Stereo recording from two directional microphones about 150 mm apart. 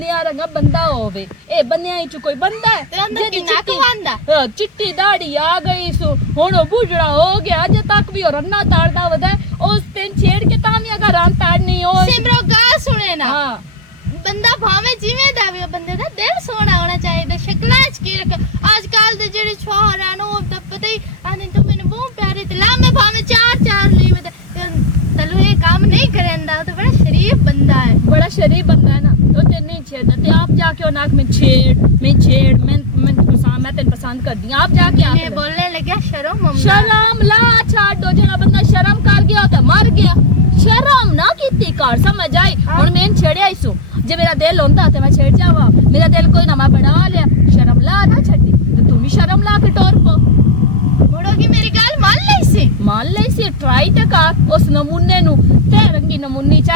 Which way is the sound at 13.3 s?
35° right (ahead or behind).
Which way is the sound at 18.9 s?
45° right (ahead or behind).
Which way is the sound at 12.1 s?
50° right (ahead or behind).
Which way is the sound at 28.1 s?
30° right (ahead or behind).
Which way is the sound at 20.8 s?
45° right (ahead or behind).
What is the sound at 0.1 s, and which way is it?
A woman's voice, 35° right (ahead or behind).